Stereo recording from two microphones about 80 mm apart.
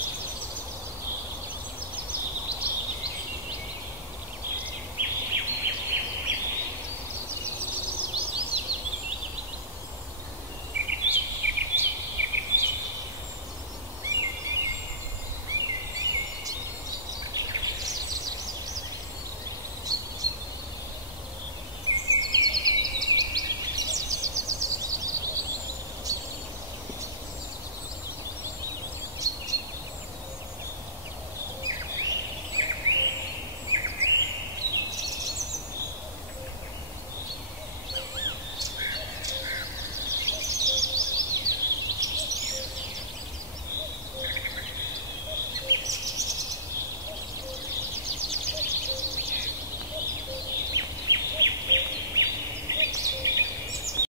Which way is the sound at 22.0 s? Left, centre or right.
Right.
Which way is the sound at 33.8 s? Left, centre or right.
Right.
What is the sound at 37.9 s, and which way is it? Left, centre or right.
Bird, right.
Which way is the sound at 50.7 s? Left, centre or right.
Right.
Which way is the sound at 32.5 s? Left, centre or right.
Right.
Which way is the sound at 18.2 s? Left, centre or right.
Right.